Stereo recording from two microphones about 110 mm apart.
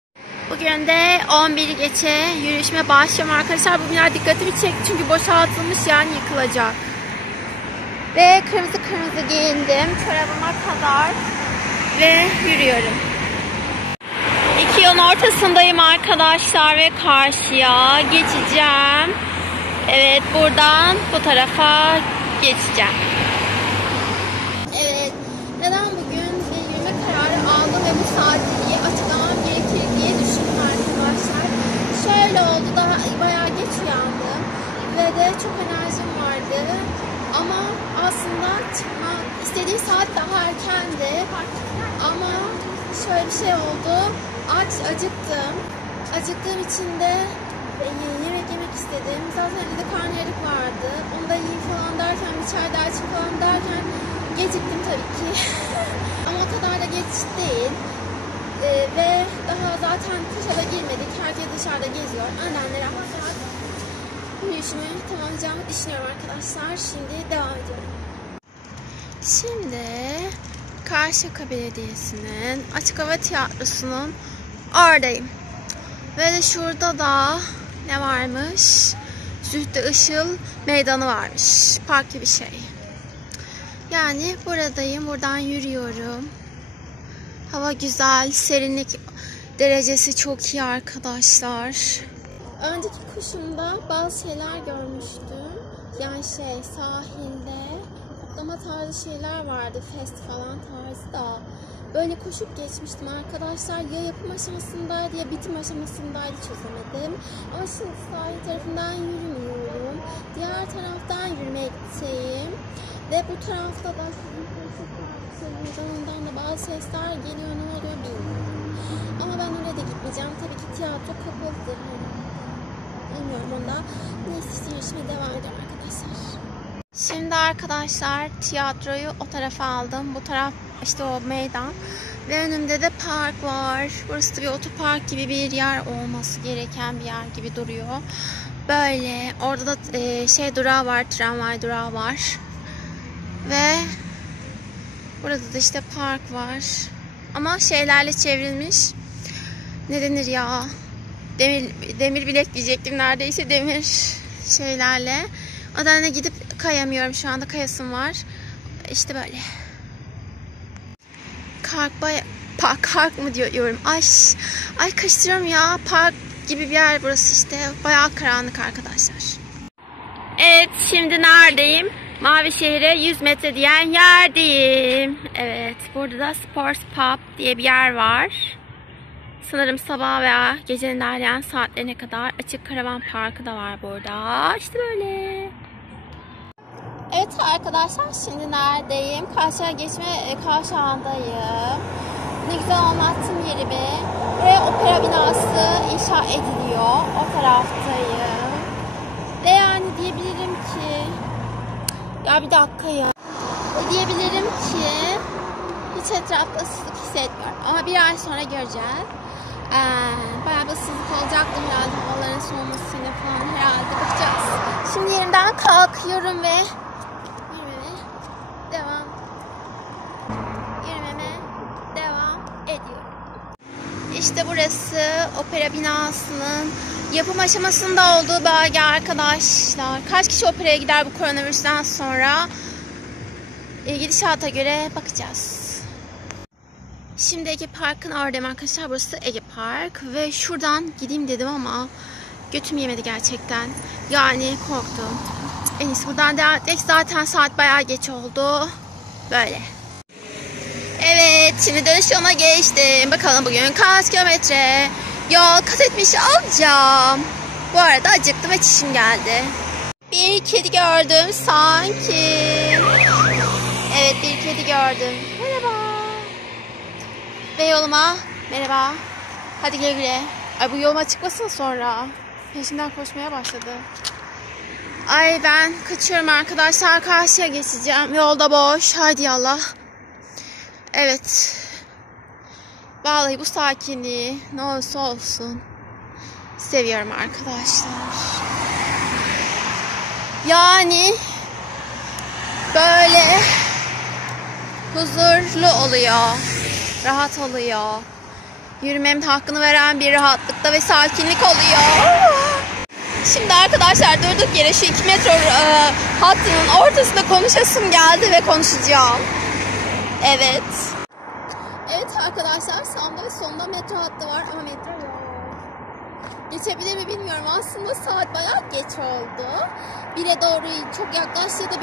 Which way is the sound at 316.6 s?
40° right (ahead or behind).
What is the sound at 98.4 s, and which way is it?
A woman's voice, 40° right (ahead or behind).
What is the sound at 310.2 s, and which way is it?
Speech, 15° right (ahead or behind).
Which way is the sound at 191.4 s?
50° right (ahead or behind).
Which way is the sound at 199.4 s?
50° right (ahead or behind).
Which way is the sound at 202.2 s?
80° right.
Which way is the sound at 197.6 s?
5° left (ahead or behind).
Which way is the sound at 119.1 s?
45° right (ahead or behind).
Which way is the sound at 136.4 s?
Centre (ahead or behind).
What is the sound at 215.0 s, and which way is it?
Speech, 20° right (ahead or behind).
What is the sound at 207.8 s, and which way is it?
Speech, 40° right (ahead or behind).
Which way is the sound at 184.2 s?
15° right (ahead or behind).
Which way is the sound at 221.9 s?
60° right (ahead or behind).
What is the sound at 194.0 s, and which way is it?
Vehicle, 25° right (ahead or behind).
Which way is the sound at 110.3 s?
40° right (ahead or behind).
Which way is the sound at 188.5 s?
40° right (ahead or behind).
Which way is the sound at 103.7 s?
40° right (ahead or behind).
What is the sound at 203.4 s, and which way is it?
Vehicle, 15° right (ahead or behind).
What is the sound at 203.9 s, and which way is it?
Speech, 35° right (ahead or behind).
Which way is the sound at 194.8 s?
15° left (ahead or behind).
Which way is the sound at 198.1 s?
5° right (ahead or behind).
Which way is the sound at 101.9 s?
40° right (ahead or behind).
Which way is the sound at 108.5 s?
40° right (ahead or behind).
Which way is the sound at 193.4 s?
45° right (ahead or behind).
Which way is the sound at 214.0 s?
Centre (ahead or behind).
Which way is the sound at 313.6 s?
35° right (ahead or behind).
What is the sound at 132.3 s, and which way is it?
Speech, 30° right (ahead or behind).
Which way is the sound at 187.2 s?
45° right (ahead or behind).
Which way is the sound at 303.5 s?
5° right (ahead or behind).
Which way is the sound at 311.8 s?
35° right (ahead or behind).